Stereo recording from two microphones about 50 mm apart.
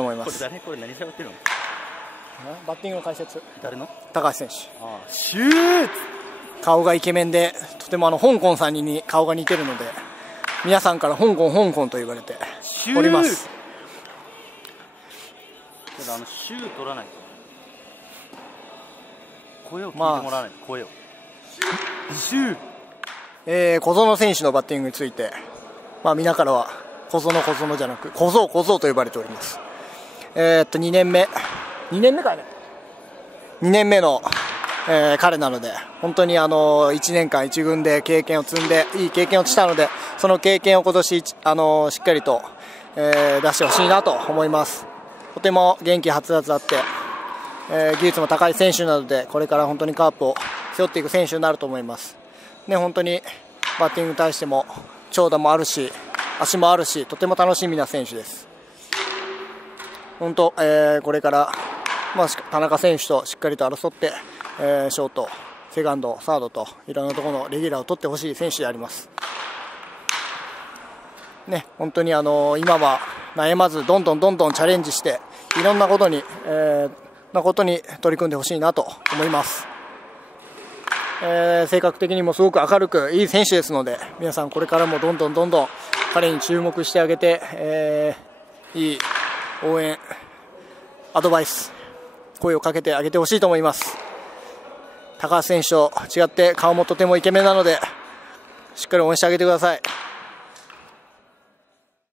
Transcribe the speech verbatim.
思います。これ誰？これ何喋ってるの？バッティングの解説。誰の？高橋選手。ああ、シュート。顔がイケメンで、とてもあの香港さんに顔が似てるので、皆さんから香港香港と言われております。けどあのシュー取らないと。声を聞いてもらわないと、声を。シュー。えー、小園選手のバッティングについて、まあ皆からは小園小園じゃなく小僧小僧と呼ばれております。えー、っとにねんめ、にねんめかね。にねんめの。えー、彼なので本当にあのいちねんかんいち軍で経験を積んでいい経験をしたので、その経験を今年あのしっかりと、えー、出してほしいなと思います。とても元気はつらつあって、えー、技術も高い選手なので、これから本当にカープを背負っていく選手になると思います。ね、本当にバッティングに対しても長打もあるし足もあるし、とても楽しみな選手です。本当、えー、これから、まあ、田中選手としっかりと争って、えー、ショート、セカンド、サードといろんなところのレギュラーを取ってほしい選手であります。ね、本当にあの今は悩まずどんどんどんどんチャレンジしていろんなことに、えー、なことに取り組んでほしいなと思います。えー、性格的にもすごく明るくいい選手ですので、皆さんこれからもどんどんどんどん彼に注目してあげて、えー、いい応援、アドバイス、声をかけてあげてほしいと思います。高橋選手と違って顔もとてもイケメンなので、しっかり応援してあげてください。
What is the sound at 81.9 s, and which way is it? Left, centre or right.
Speech, right.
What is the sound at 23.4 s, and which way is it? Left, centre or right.
Speech, centre.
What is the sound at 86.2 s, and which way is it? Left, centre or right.
Speech, centre.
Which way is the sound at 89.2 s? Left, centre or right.
Centre.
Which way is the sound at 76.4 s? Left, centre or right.
Right.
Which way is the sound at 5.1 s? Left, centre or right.
Left.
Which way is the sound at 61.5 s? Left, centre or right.
Right.